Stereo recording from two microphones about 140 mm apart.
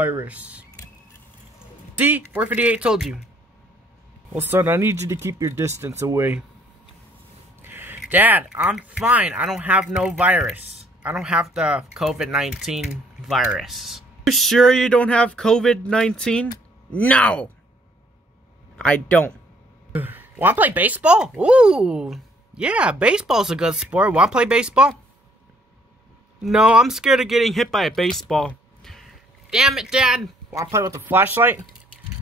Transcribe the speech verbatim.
virus. See? four fifty-eight told you. Well, son, I need you to keep your distance away. Dad, I'm fine. I don't have no virus. I don't have the COVID nineteen virus. You sure you don't have COVID nineteen? No! I don't. Wanna play baseball? Ooh! Yeah, baseball's a good sport. Wanna play baseball? No, I'm scared of getting hit by a baseball. Damn it, Dad! Wanna play with the flashlight?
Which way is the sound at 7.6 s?
15° right (ahead or behind).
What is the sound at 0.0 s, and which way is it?
Speech, 10° right (ahead or behind).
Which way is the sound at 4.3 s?
15° right (ahead or behind).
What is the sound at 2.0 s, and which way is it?
Speech, 10° right (ahead or behind).